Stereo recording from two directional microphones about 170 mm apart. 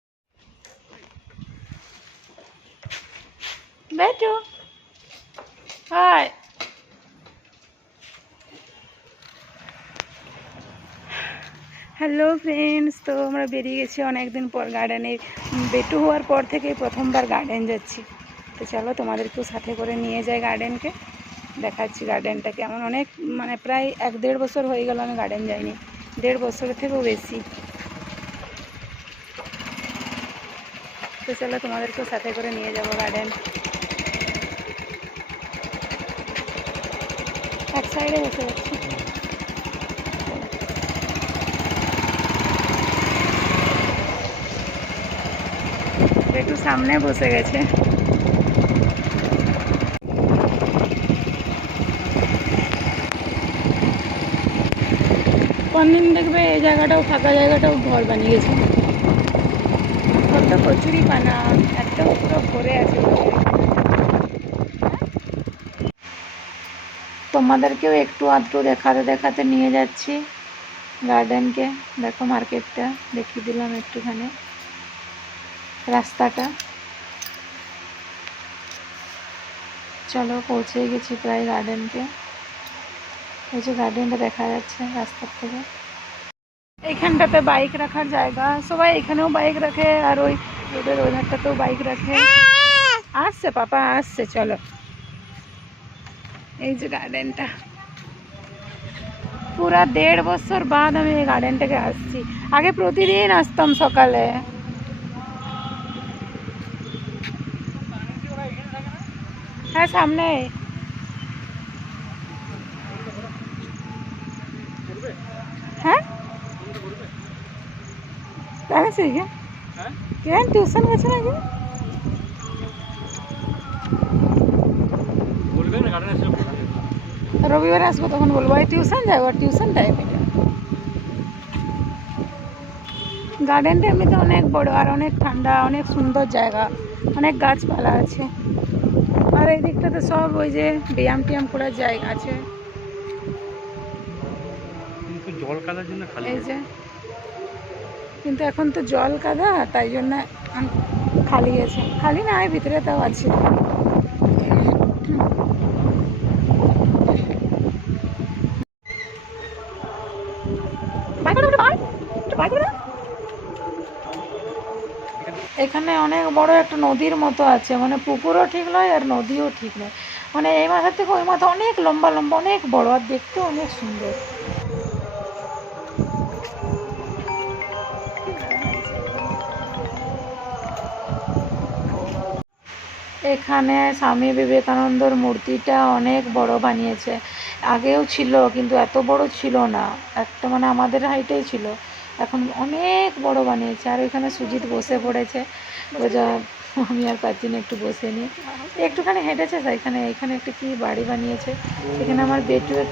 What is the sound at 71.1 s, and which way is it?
Speech, centre (ahead or behind).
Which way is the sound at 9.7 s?
80° left.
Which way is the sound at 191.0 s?
5° right (ahead or behind).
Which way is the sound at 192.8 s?
5° right (ahead or behind).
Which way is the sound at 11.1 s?
10° right (ahead or behind).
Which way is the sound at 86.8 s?
5° right (ahead or behind).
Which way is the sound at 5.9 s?
10° right (ahead or behind).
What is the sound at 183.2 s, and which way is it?
Speech, 10° right (ahead or behind).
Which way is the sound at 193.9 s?
5° right (ahead or behind).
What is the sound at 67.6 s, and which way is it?
Speech, centre (ahead or behind).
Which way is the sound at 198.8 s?
5° right (ahead or behind).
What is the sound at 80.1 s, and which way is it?
Speech, centre (ahead or behind).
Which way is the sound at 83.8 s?
Centre (ahead or behind).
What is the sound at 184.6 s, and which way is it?
Speech, 5° left (ahead or behind).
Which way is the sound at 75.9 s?
Centre (ahead or behind).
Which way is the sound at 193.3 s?
20° left (ahead or behind).